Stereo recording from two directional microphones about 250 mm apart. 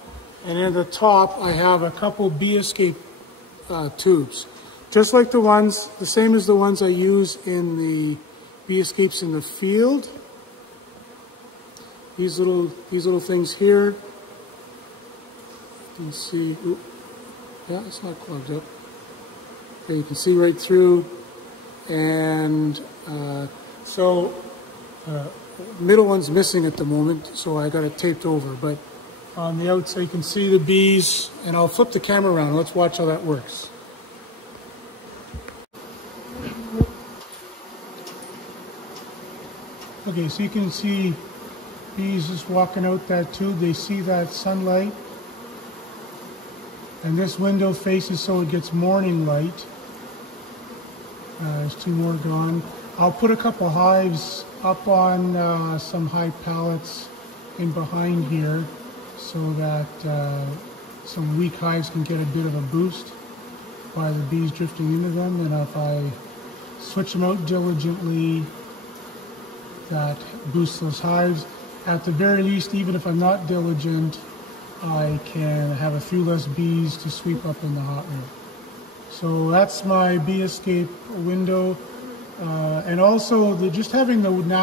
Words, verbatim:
And at the top, I have a couple bee escape uh, tubes. Just like the ones, the same as the ones I use in the bee escapes in the field. These little, these little things here. You can see, ooh, yeah, it's not clogged up. Okay, you can see right through. And uh, so, uh, middle one's missing at the moment, so I got it taped over. But on the outside, you can see the bees, and I'll flip the camera around. Let's watch how that works. Okay, so you can see bees just walking out that tube. They see that sunlight. And this window faces so it gets morning light. Uh, there's two more gone. I'll put a couple hives up on uh, some high pallets in behind here so that uh, some weak hives can get a bit of a boost by the bees drifting into them. And if I switch them out diligently, that boosts those hives. At the very least, even if I'm not diligent, I can have a few less bees to sweep up in the hot room. So that's my bee escape window. Uh, and also, the, just having the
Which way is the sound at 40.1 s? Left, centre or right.
Left.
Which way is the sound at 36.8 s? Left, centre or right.
Centre.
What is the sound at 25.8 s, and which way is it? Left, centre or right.
Speech, centre.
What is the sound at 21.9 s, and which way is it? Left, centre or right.
Speech, centre.